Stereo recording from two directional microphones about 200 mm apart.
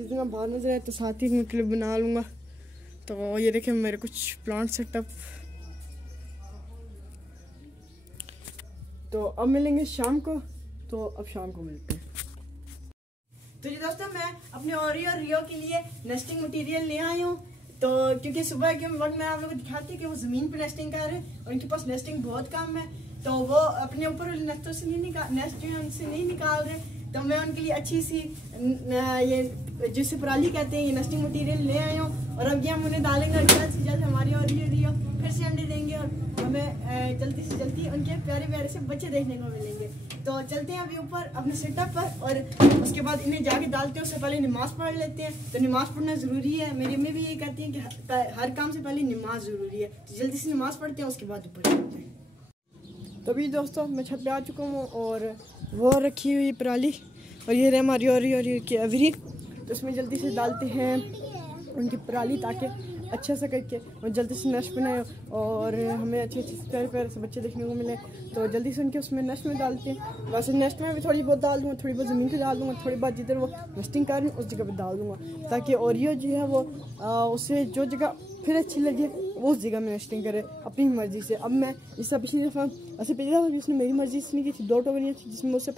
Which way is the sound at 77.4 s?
5° right (ahead or behind).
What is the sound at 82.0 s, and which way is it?
A woman's voice, 25° right (ahead or behind).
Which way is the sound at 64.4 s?
10° right (ahead or behind).